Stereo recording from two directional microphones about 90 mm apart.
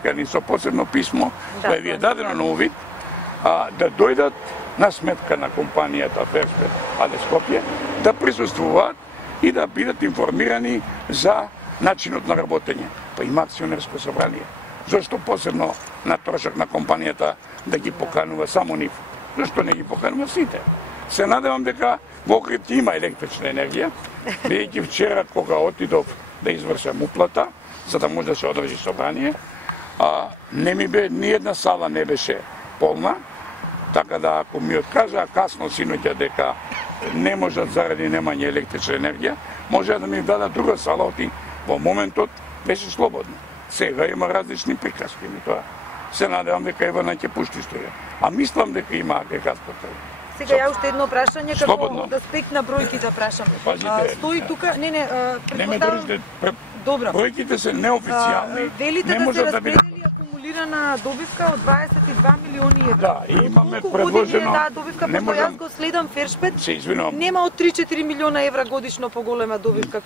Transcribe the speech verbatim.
Kad im su posebno pismo da je dadeno na uvid, da dojdat na smetkana kompanijata Ferste Ade Skopje, da prisustvuvat и да бидат информирани за начинот на работење. Па има акционерско собрание. Зошто посебно на трошок на компанијата да ги поканува само нив? Зошто не ги поканува сите? Се надевам дека во Охрид има електрична енергија, бидејќи вчера кога отидов да извршам уплата, за да може да се одржи собрание, а, не ми бе, ни една сала не беше полна, така да ако ми откажа касно синоќа дека не можат заради немање електрична енергија, може да ми дадат друга сала, оти во моментот беше слободно. Сега има различни приказки, ми тоа. Се надевам дека Ивана ќе пушти струја. А мислам дека има агрегат потреба. Сега ја уште едно прашање, како да спект на бројки да прашам. Пазите, стои тука, не не, предпоставам. Добро. Бројките се неофицијални. Велите да се распредели акумулирана добивка од дваесет и два милиони евра. Да, имаме предложено. Да, добивка, пошто јас го следам Фершпет. Се извинувам. Нема од три-четири милиона евра годишно поголема добивка.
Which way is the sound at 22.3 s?
25° left (ahead or behind).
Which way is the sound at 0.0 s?
20° left (ahead or behind).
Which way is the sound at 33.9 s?
15° left (ahead or behind).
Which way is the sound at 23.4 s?
20° left (ahead or behind).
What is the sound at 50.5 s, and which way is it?
Speech, 15° left (ahead or behind).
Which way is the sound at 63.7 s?
15° left (ahead or behind).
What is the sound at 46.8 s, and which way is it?
Speech, 20° left (ahead or behind).